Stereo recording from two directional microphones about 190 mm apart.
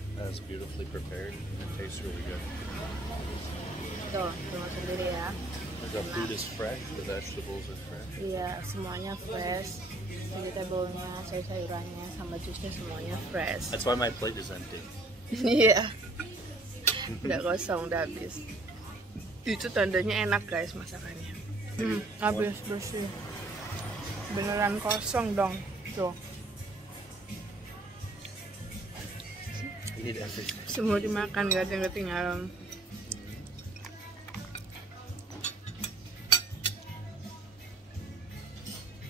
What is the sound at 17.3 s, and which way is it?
Speech, 5° right (ahead or behind).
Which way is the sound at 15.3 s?
5° right (ahead or behind).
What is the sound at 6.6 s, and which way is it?
Speech, 15° left (ahead or behind).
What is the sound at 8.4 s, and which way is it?
Speech, 20° right (ahead or behind).